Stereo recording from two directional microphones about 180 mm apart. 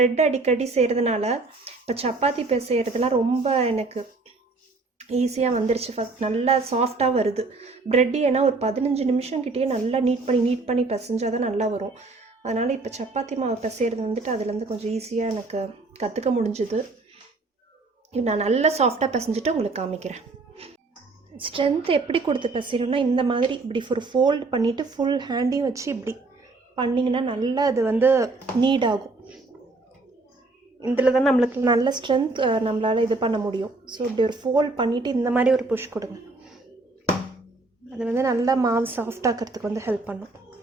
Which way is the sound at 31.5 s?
20° right (ahead or behind).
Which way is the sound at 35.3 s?
5° right (ahead or behind).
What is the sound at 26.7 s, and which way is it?
A woman's voice, 25° right (ahead or behind).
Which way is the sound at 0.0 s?
35° right (ahead or behind).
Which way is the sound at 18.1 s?
35° right (ahead or behind).